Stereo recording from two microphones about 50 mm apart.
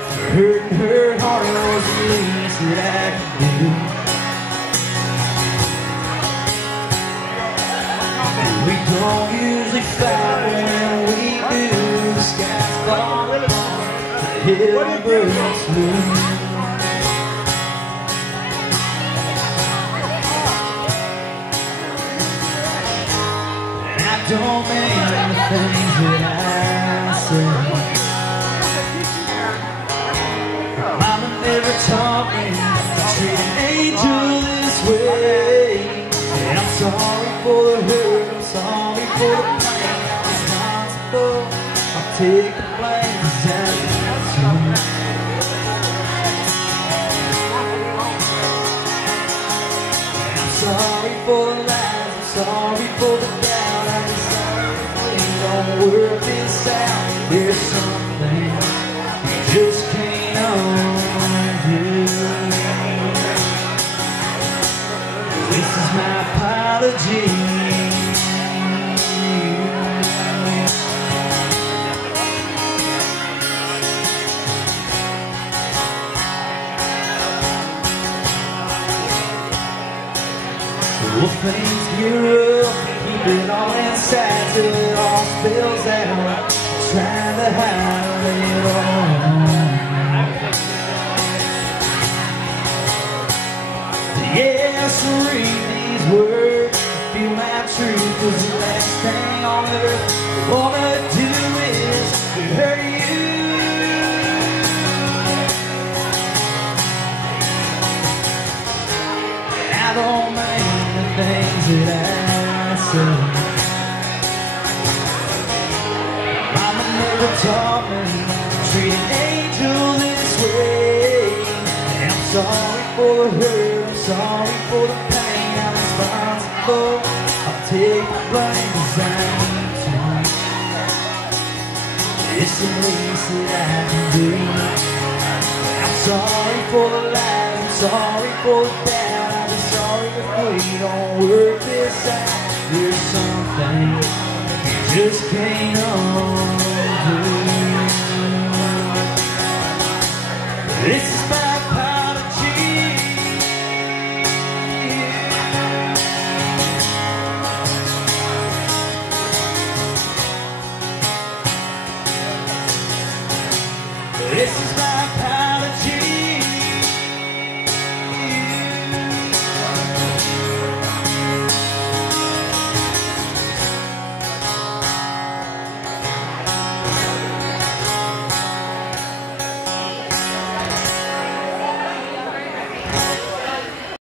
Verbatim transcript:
Hurting her heart was the least that I could do. We don't usually fight when we do. The sky's falling on the hill breaks loose. And I don't mean the things that I say. Mama never taught me to treat an angel this way. And I'm sorry for the hurt, I'm sorry for the pain. Responsible, I'll take the blame, 'cause I have to. And I'm sorry for the lies, I'm sorry for the doubt. I'm sorry we don't work this out. There's something you just can't undo. This is my apology. Well, things get rough, keep it all inside till it all spills out. Trying to hide it all. Yes, read these words, feel my truth, 'cause the last thing on earth I wanna do is to hurt you. I don't mean the things that I say. Mama never taught me to treat an angel this way. And I'm sorry for the hurt, I'm sorry for the pain. I'm responsible, I'll take the blame, 'cause I need to. It's the least that I can do. I'm sorry for the lies, I'm sorry for the doubt. I'll be sorry if we don't work this out. There's something you just can't undo. This is my apology. This is my apology.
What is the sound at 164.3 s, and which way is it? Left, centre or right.
Music, right.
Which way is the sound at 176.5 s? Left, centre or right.
Right.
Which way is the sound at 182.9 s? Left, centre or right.
Right.